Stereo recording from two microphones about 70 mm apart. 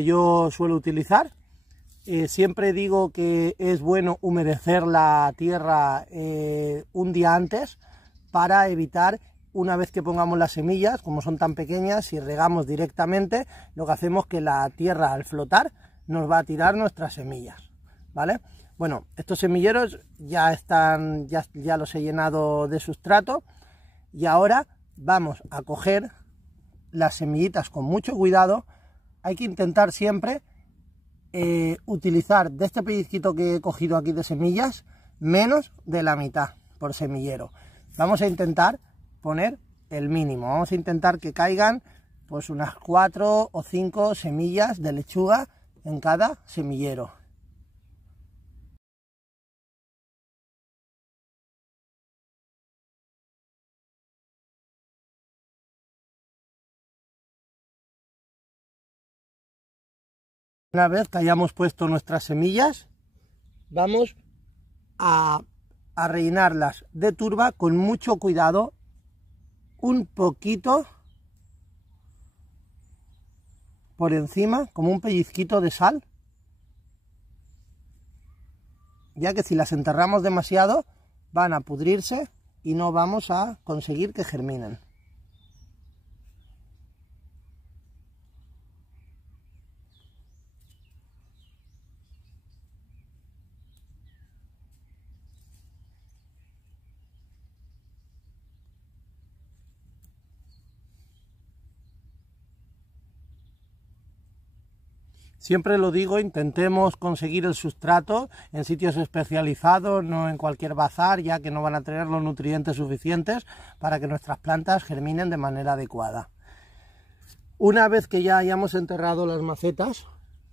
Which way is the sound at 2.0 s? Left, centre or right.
Right.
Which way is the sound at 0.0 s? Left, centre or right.
Right.